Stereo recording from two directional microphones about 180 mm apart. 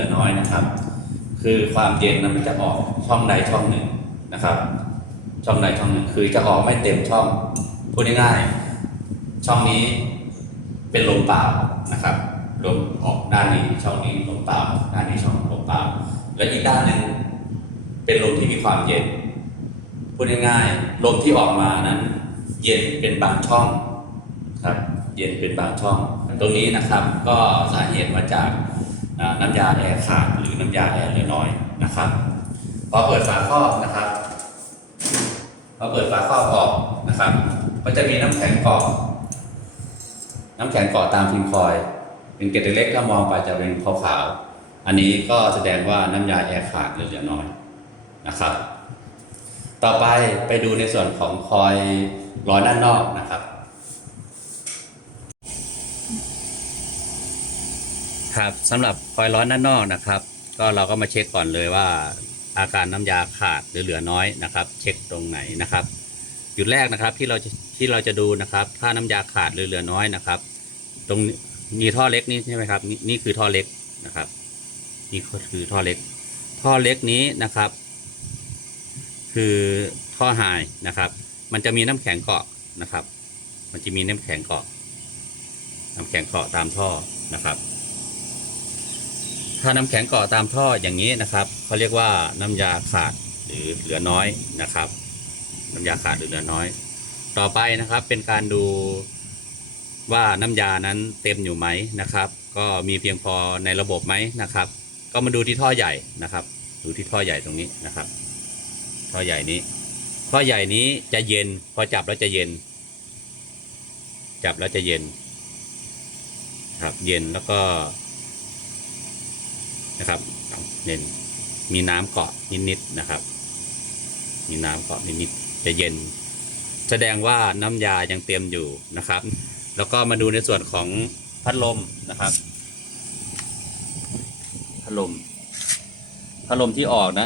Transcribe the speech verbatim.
น้อยนะครับคือความเย็นนะมันจะออกช่องใดช่องหนึ่งนะครับช่องใดช่องหนึ่งคือจะออกไม่เต็มช่องพูดง่ายๆช่องนี้เป็นลมเปล่านะครับลมออกด้านนี้ช่องนี้ลมเปล่าด้านนี้ช่องลมเปล่าและอีกด้านหนึ่งเป็นลมที่มีความเย็นพูดง่ายๆลมที่ออกมานั้นเย็นเป็นบางช่องครับเย็นเป็นบางช่องตรงนี้นะครับก็สาเหตุมาจากน้ำยาแอร์ขาดหรือน้ำยาแอร์เหลือน้อยนะครับพอเปิดฝาครอบนะครับพอเปิดฝาครอบออกนะครับก็จะมีน้ำแข็งเกาะน้ำแข็งเกาะตามพิมพ์คอยเป็นเกล็ดเล็กๆถ้ามองไปจะเป็นขาวๆอันนี้ก็แสดงว่าน้ำยาแอร์ขาดหรือเหลือน้อยนะครับต่อไปไปดูในส่วนของคอยล้อด้านนอกนะครับครับสำหรับคอยล้อด้านนอกนะครับก็เราก็มาเช็คก่อนเลยว่าอาการน้ำยาขาดหรือเหลือน้อยนะครับเช็คตรงไหนนะครับจุดแรกนะครับที่เราที่เราจะดูนะครับถ้าน้ำยาขาดหรือเหลือน้อยนะครับตรงมีท่อเล็กนี่ใช่ไหมครับนี่นี่คือท่อเล็กนะครับนี่คือท่อเล็กท่อเล็กนี้นะครับคือท่อไฮนะครับมันจะมีน้ำแข็งเกาะนะครับมันจะมีน้ำแข็งเกาะน้ำแข็งเกาะตามท่อนะครับถ้าน้ำแข็งเกาะตามท่ออย่างนี้นะครับเขาเรียกว่าน้ำยาขาดหรือเหลือน้อยนะครับน้ำยาขาดหรือเหลือน้อยต่อไปนะครับเป็นการดูว่าน้ำยานั้นเต็มอยู่ไหมนะครับก็มีเพียงพอในระบบไหมนะครับก็มาดูที่ท่อใหญ่นะครับดูที่ท่อใหญ่ตรงนี้นะครับท่อใหญ่นี้ท่อใหญ่นี้จะเย็นพอจับแล้วจะเย็นจับแล้วจะเย็นครับเย็นแล้วก็นะครับเย็นมีน้ำเกาะนิดๆนะครับมีน้ำเกาะนิดๆจะเย็นแสดงว่าน้ำยายังเต็มอยู่นะครับแล้วก็มาดูในส่วนของพัดลมนะครับพัดลมพัดลมที่ออกนะ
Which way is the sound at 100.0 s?
55° left (ahead or behind).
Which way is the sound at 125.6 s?
50° left (ahead or behind).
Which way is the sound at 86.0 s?
55° left (ahead or behind).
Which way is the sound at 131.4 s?
20° left (ahead or behind).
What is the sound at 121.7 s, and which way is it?
Speech, 50° left (ahead or behind).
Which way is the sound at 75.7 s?
60° left (ahead or behind).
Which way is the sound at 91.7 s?
50° left (ahead or behind).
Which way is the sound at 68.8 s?
60° left (ahead or behind).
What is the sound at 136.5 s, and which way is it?
Speech, 25° left (ahead or behind).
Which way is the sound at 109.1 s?
50° left (ahead or behind).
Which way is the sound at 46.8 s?
40° right (ahead or behind).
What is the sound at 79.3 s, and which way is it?
Speech, 60° left (ahead or behind).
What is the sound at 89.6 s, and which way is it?
Speech, 55° left (ahead or behind).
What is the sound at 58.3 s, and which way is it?
Speech, 55° left (ahead or behind).